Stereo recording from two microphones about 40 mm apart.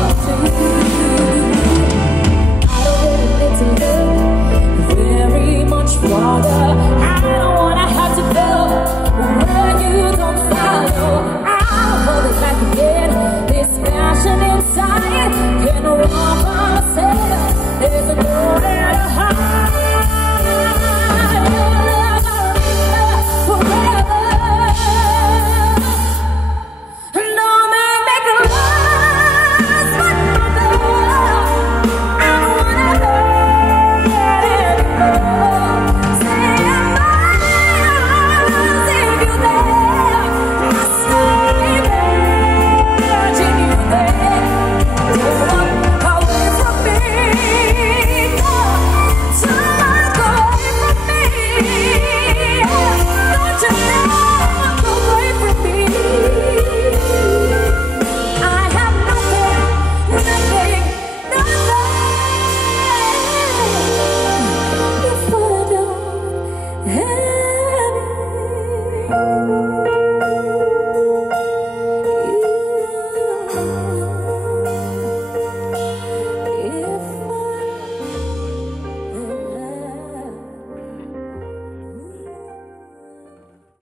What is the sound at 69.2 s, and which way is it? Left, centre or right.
Music, right.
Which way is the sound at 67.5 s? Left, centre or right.
Right.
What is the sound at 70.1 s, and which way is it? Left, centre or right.
Music, centre.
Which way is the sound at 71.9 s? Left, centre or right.
Centre.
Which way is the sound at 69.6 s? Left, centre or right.
Right.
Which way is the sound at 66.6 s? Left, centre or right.
Right.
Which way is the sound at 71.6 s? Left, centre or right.
Right.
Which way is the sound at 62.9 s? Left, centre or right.
Centre.